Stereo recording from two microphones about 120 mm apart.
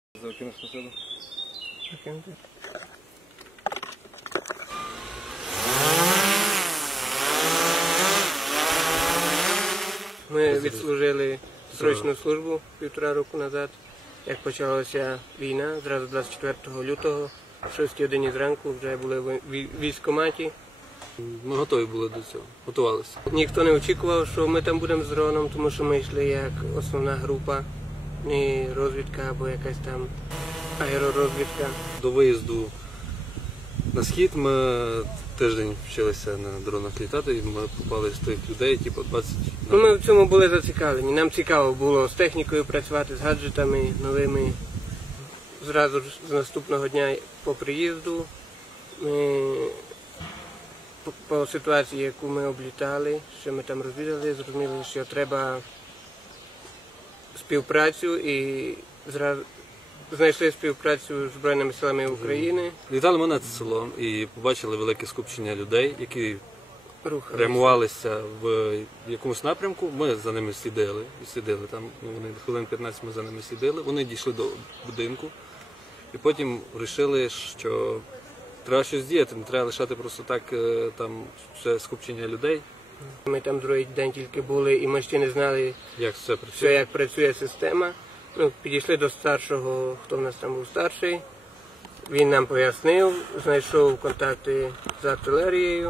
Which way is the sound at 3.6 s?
20° left (ahead or behind).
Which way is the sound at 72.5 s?
Centre (ahead or behind).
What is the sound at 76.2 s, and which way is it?
Speech, centre (ahead or behind).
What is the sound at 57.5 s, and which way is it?
Speech, centre (ahead or behind).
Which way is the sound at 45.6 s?
Centre (ahead or behind).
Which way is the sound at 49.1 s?
Centre (ahead or behind).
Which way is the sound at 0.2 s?
5° left (ahead or behind).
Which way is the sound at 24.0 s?
Centre (ahead or behind).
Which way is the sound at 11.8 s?
5° right (ahead or behind).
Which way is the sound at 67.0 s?
10° right (ahead or behind).